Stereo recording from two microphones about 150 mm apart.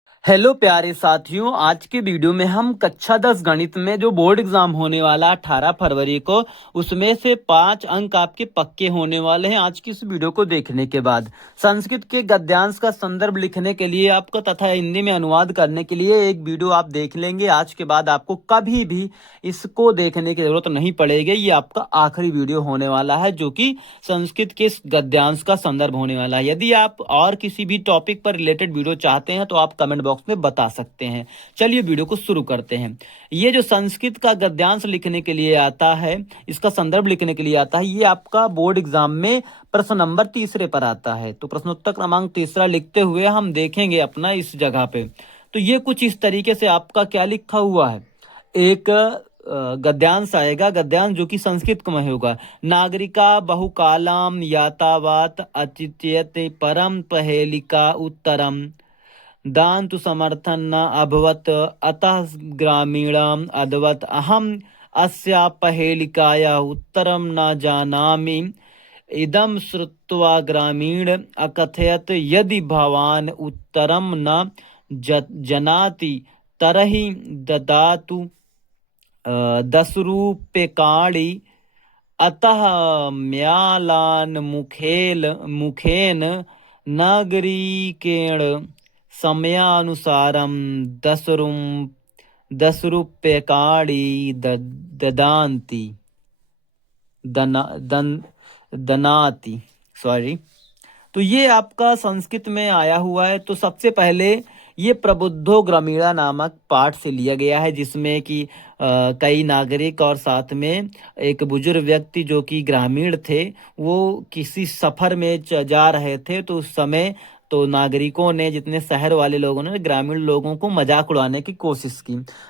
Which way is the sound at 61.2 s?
65° right (ahead or behind).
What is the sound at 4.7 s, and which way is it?
Speech, 40° right (ahead or behind).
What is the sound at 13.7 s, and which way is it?
Speech, 45° right (ahead or behind).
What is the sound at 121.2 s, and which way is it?
Speech, 30° right (ahead or behind).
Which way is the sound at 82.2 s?
55° right (ahead or behind).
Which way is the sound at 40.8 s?
35° right (ahead or behind).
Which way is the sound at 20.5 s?
45° right (ahead or behind).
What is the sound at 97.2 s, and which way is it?
Speech, 40° right (ahead or behind).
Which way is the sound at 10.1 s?
15° right (ahead or behind).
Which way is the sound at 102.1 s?
50° right (ahead or behind).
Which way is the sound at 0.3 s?
25° right (ahead or behind).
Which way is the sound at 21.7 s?
30° right (ahead or behind).